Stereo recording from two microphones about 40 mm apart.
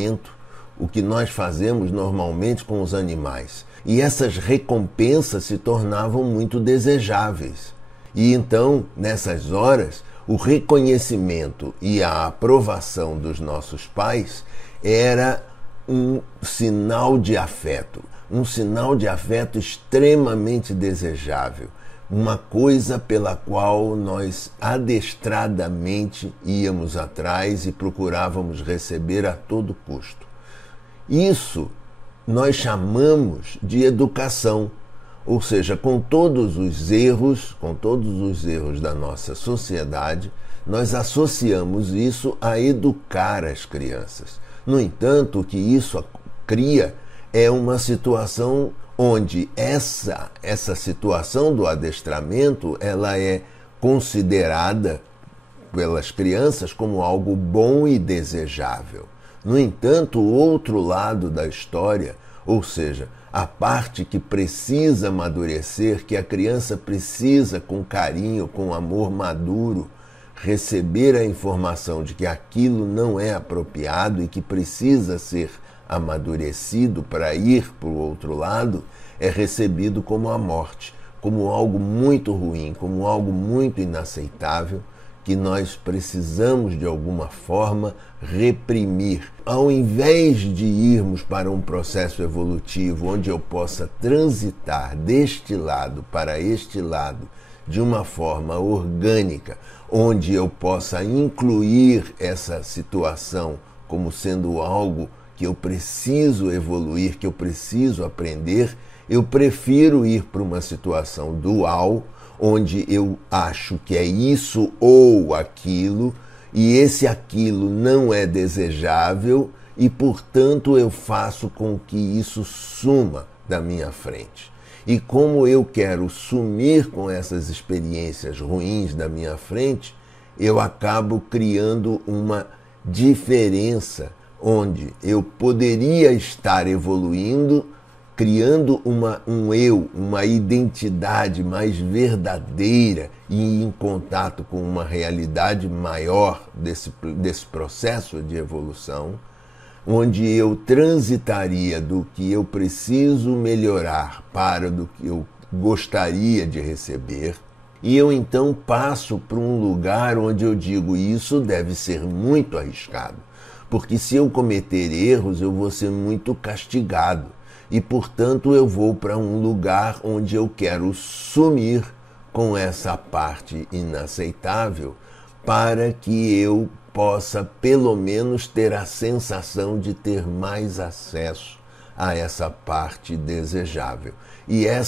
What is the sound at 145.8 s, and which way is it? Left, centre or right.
Speech, centre.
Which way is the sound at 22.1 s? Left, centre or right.
Centre.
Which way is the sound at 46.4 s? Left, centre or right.
Centre.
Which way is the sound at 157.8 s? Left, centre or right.
Centre.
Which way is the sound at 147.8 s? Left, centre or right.
Centre.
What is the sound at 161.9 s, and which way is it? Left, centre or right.
Speech, centre.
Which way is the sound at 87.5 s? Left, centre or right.
Centre.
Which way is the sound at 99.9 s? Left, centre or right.
Centre.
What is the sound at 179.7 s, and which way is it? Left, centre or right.
Speech, centre.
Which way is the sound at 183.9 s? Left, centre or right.
Centre.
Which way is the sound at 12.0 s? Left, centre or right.
Centre.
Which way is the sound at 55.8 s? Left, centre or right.
Centre.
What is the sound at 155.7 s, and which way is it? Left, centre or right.
Speech, centre.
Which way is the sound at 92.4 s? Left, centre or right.
Centre.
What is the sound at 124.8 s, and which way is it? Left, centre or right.
Speech, centre.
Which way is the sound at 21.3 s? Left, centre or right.
Centre.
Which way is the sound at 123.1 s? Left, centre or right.
Centre.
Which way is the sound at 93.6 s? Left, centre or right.
Centre.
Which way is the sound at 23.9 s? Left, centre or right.
Centre.